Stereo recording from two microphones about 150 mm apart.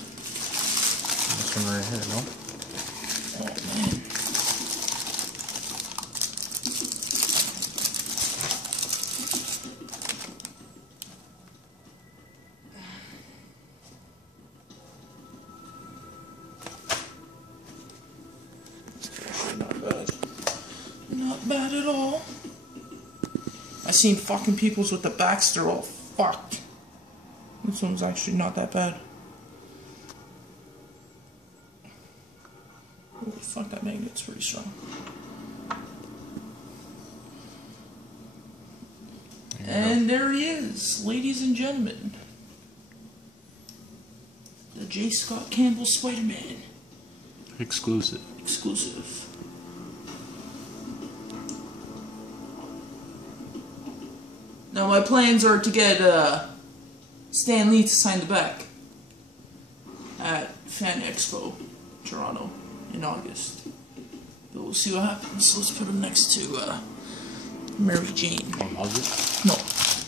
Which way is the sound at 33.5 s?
55° right (ahead or behind).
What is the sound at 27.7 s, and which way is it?
Speech, 65° right (ahead or behind).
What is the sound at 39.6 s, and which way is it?
Speech, 55° right (ahead or behind).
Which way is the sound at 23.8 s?
70° right (ahead or behind).